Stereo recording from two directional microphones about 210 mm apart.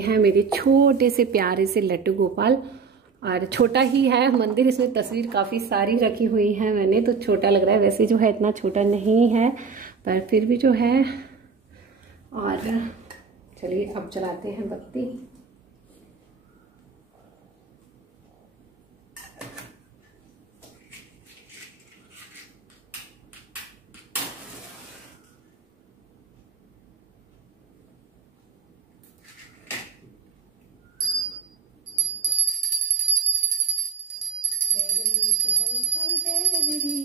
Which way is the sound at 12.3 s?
40° right (ahead or behind).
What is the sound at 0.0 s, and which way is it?
A woman's voice, 50° right (ahead or behind).